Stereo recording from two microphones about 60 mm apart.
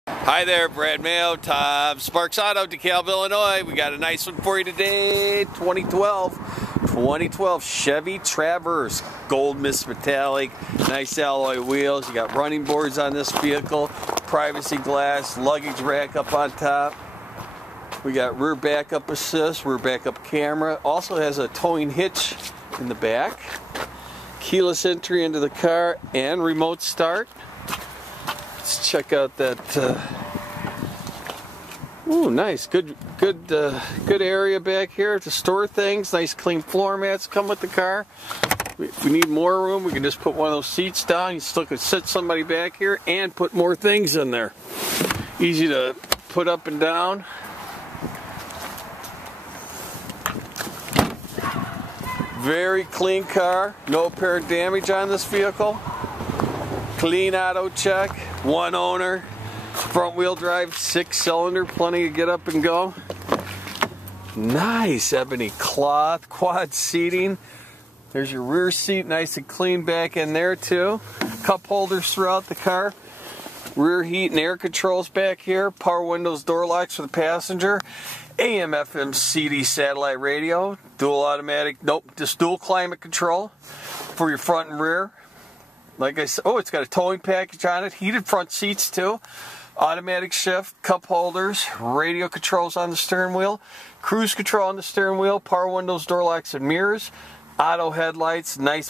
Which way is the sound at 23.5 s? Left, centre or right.
Centre.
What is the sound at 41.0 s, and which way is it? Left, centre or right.
Speech, centre.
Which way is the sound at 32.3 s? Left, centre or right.
Centre.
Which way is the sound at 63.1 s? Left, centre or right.
Centre.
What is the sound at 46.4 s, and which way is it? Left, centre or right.
Speech, centre.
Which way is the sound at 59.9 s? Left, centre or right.
Centre.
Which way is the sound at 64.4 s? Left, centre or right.
Centre.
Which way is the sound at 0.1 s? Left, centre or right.
Centre.